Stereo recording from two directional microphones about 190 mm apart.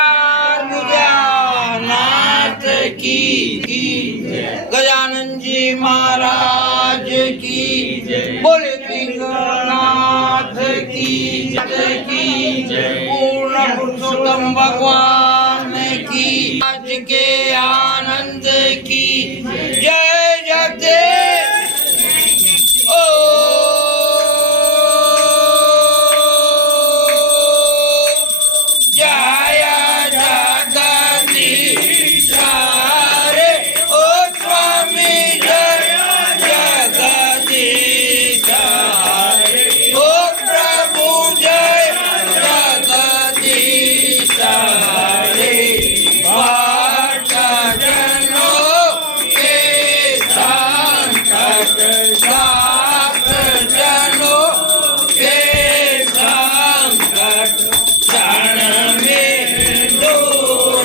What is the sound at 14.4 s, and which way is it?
Chant, 40° left (ahead or behind).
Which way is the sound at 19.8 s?
40° left (ahead or behind).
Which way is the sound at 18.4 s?
40° left (ahead or behind).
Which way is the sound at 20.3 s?
40° left (ahead or behind).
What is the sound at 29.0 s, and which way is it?
Music, 40° left (ahead or behind).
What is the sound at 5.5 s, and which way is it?
Mantra, 40° left (ahead or behind).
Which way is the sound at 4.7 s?
40° left (ahead or behind).